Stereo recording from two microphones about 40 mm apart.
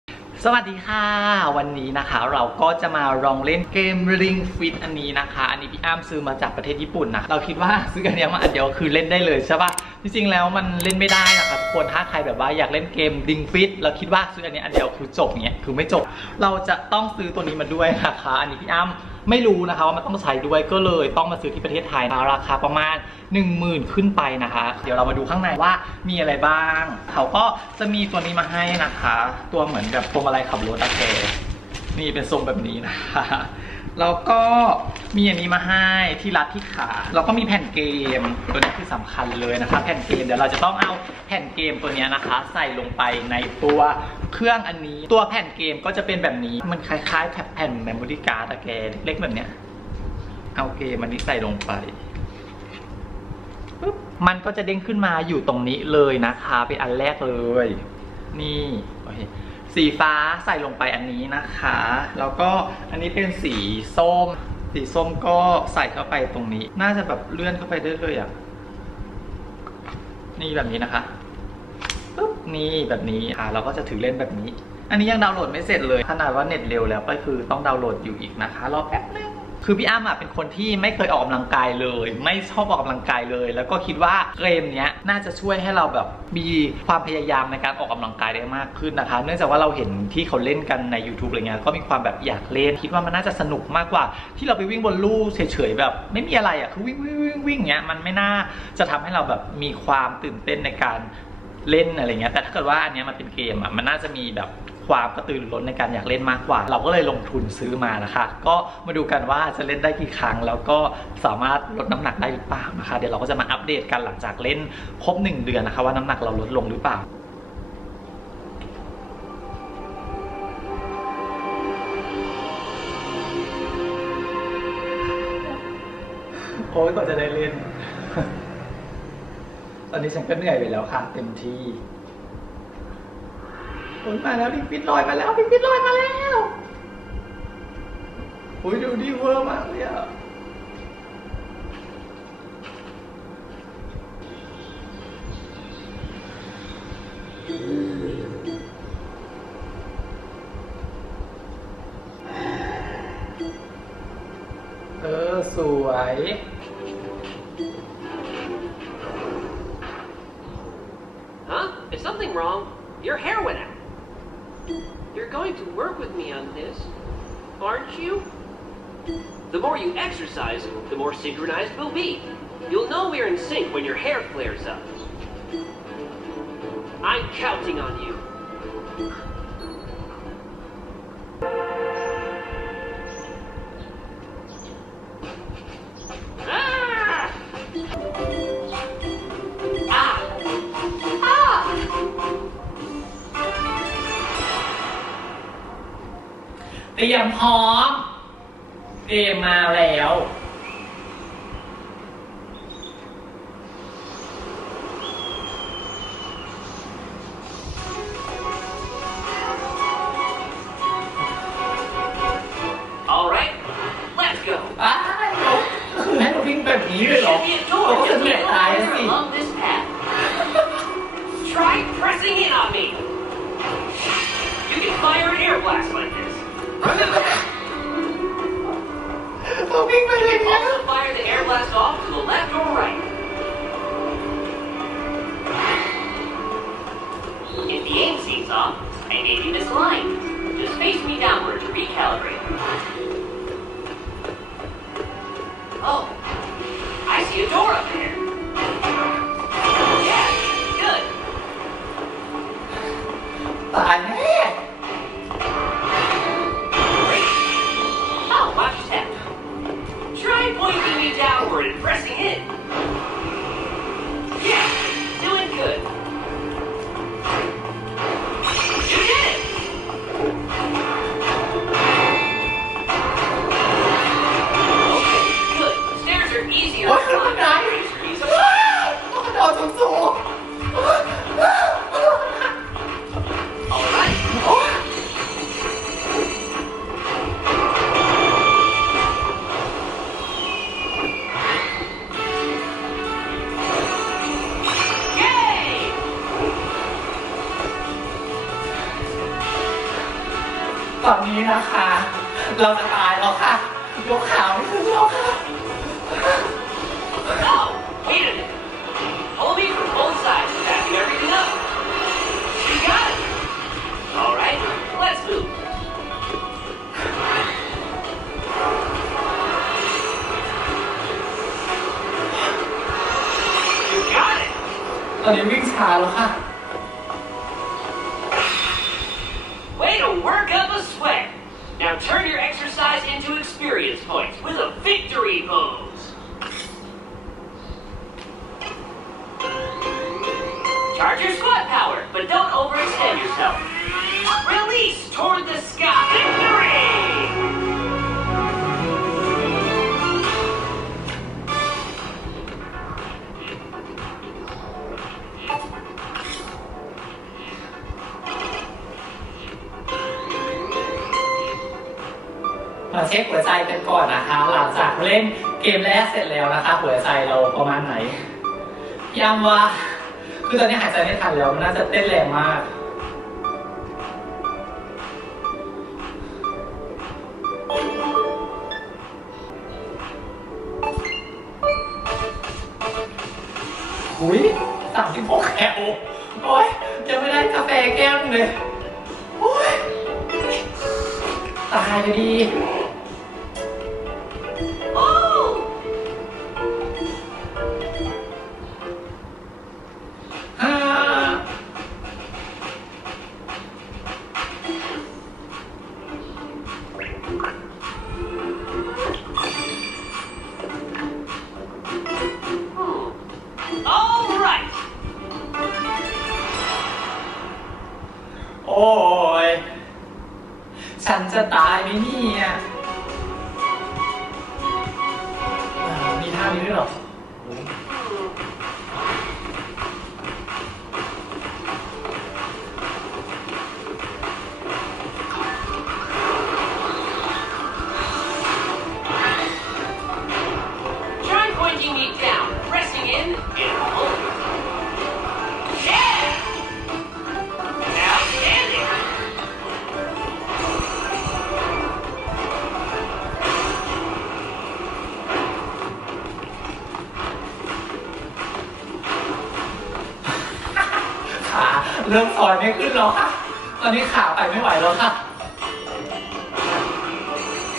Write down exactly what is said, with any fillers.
สวัสดีค่ะวันนี้นะคะเราก็จะมาลองเล่นเกม Ring Fit อันนี้นะคะอันนี้พี่อ้ำซื้อมาจากประเทศญี่ปุ่นนะเราคิดว่าซื้ออันนี้มาอันเดียวคือเล่นได้เลยใช่ปะจริงๆแล้วมันเล่นไม่ได้นะคะทุกคนถ้าใครแบบว่าอยากเล่นเกม Ring Fit เราคิดว่าซื้ออันนี้อันเดียวคือจบเงี้ยคือไม่จบเราจะต้องซื้อตัวนี้มาด้วยนะคะอันนี้พี่อ้ำไม่รู้นะคะว่ามันต้องใช้ด้วยก็เลยต้องมาซื้อที่ประเทศไทยราคาประมาณ หนึ่งหมื่น ขึ้นไปนะคะเดี๋ยวเรามาดูข้างในว่ามีอะไรบ้างเขาก็จะมีตัวนี้มาให้นะคะตัวเหมือนแบบพวงมาลัยขับรถโอเคนี่เป็นทรงแบบนี้นะคะแล้วก็มีอันนี้มาให้ที่รัดที่ขาแล้วก็มีแผ่นเกมตัวนี้คือสำคัญเลยนะคะแผ่นเกมเดี๋ยวเราจะต้องเอาแผ่นเกมตัวนี้นะคะใส่ลงไปในตัวเครื่องอันนี้ตัวแผ่นเกมก็จะเป็นแบบนี้มันคล้ายๆแผ่นเมมโมรี่การ์ดแกเล็กๆแบบเนี้ยเอาเกมอันนี้ใส่ลงไปปุ๊บมันก็จะเด้งขึ้นมาอยู่ตรงนี้เลยนะคะเป็นอันแรกเลยนี่โอเคสีฟ้าใส่ลงไปอันนี้นะคะแล้วก็อันนี้เป็นสีส้มสีส้มก็ใส่เข้าไปตรงนี้น่าจะแบบเลื่อนเข้าไปได้เลยอ่ะนี่แบบนี้นะคะปุ๊บนี่แบบนี้อ่าเราก็จะถือเล่นแบบนี้อันนี้ยังดาวน์โหลดไม่เสร็จเลยขนาดว่าเน็ตเร็วแล้วก็คือต้องดาวน์โหลดอยู่อีกนะคะรอแป๊บนึงคือพี่อ้ำเป็นคนที่ไม่เคยออกกำลังกายเลยไม่ชอบออกกำลังกายเลยแล้วก็คิดว่าเกมนี้น่าจะช่วยให้เราแบบมีความพยายามในการออกกำลังกายได้มากขึ้นนะคะเนื่องจากว่าเราเห็นที่เขาเล่นกันใน ยูทูบ อะไรเงี้ยก็มีความแบบอยากเล่นคิดว่ามันน่าจะสนุกมากกว่าที่เราไปวิ่งบนลู่เฉยๆแบบไม่มีอะไรอ่ะคือวิ่งวิ่งวิ่งวิ่งเงี้ยมันไม่น่าจะทำให้เราแบบมีความตื่นเต้นในการเล่นอะไรเงี้ยแต่ถ้าเกิดว่าอันนี้มันเป็นเกมอ่ะมันน่าจะมีแบบความกระตือรือร้นในการอยากเล่นมากกว่าเราก็เลยลงทุนซื้อมานะคะก็มาดูกันว่าจะเล่นได้กี่ครั้งแล้วก็สามารถลดน้ำหนักได้หรือเปล่านะคะเดี๋ยวเราก็จะมาอัปเดตกันหลังจากเล่นครบหนึ่งเดือนนะคะว่าน้ำหนักเราลดลงหรือเปล่าโอ้ยกว่าจะได้เล่นตอนนี้ฉันก็เหนื่อยไปแล้วค่ะเต็มที่โอ้ยมาแล้วRing Fitลอยมาแล้วRing Fitลอยมาแล้วโอ้ยดูดีเวอร์มากเลยอ่ะเออสวยHuh? Is something wrong? Your hair went out. You're going to work with me on this, aren't you? The more you exercise, the more synchronized we'll be. You'll know we're in sync when your hair flares up. I'm counting on you.เตรียมพร้อมเกมมาแล้วอ้าวคือให้เราวิ่งแบบนี้เลยเหรอเราก็จะเหนื่อยตายสิ Try pressing in on me. You can fire an air blast like this. You can also fire the air blast off to the left or right. If the aim seems off, I may be misaligned. Just face me downward to recalibrate. Oh, I see a door up there. Yeah, good. I'm in. Great. Oh, watch your step. Try pointing me downward and pressing in. Yeah, doing good. You did it! Okay, good. Stairs are easier to climb. Alright. Yay! ตอนนี้นะคะเราจะตายแล้วค่ะยกขาไม่ขึ้นแล้วค่ะ Oh, wait a minute. Hold me from both sides, backing everything up. You got it. All right, let's move. You got it. ตอนนี้วิ่งช้าแล้วค่ะ Way to work up a sweat. Now turn your exercise into experience points with a victory pose. Charge your squat power, but don't overextend yourself. Release toward the sky. Victory!มาเช็คหัวใจกันก่อนนะคะหลังจากเล่นเกมแรกเสร็จแล้วนะคะหัวใจเราประมาณไหนยังวะคือตอนนี้หายใจไม่ทันแล้วมันน่าจะเต้นแรงมากหุยสามสิบหกแคลโอ๊ยยังไม่ได้กาแฟแก้วนึงเลยโอ๊ยตายเลยดีโอ้ยฉันจะตายไหมเนี่ยมีท่านี้ด้วยหรอTry pointing me down, pressing in and holding. Yeah. เริ่มซอยไม่ขึ้นแล้วค่ะตอนนี้ขาไปไม่ไหวแล้วค่ะ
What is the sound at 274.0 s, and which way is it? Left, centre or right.
Music, right.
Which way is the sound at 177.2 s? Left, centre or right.
Centre.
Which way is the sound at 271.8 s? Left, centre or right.
Right.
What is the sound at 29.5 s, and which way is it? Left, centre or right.
A man's voice, right.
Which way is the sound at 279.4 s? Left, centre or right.
Right.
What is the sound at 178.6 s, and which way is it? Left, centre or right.
Music, centre.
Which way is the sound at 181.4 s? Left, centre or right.
Centre.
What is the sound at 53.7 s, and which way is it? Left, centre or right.
A woman's voice, centre.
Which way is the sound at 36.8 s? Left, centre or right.
Right.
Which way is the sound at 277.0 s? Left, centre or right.
Centre.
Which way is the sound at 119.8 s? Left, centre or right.
Centre.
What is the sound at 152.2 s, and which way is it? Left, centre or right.
Music, centre.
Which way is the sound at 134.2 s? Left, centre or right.
Right.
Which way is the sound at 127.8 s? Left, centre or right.
Right.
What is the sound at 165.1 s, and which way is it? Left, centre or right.
A woman's voice, centre.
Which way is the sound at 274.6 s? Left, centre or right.
Right.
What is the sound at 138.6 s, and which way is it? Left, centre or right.
A man's voice, centre.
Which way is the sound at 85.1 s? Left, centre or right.
Right.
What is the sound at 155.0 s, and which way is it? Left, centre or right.
Music, right.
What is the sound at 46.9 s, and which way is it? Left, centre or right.
A woman's voice, centre.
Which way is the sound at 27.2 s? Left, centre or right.
Centre.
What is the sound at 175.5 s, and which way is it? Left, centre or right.
Music, centre.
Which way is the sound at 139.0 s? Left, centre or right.
Right.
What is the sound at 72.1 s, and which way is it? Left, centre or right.
A man's voice, centre.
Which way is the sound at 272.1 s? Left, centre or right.
Right.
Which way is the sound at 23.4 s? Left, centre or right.
Centre.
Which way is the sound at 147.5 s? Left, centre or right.
Right.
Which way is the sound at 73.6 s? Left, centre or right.
Centre.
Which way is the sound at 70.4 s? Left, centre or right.
Centre.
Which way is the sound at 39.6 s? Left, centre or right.
Centre.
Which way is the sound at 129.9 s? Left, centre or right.
Right.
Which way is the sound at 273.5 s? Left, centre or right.
Right.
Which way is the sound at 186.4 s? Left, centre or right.
Centre.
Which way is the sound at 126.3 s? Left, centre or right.
Right.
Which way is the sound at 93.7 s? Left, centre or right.
Centre.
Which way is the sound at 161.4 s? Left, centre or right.
Centre.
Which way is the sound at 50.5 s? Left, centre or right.
Centre.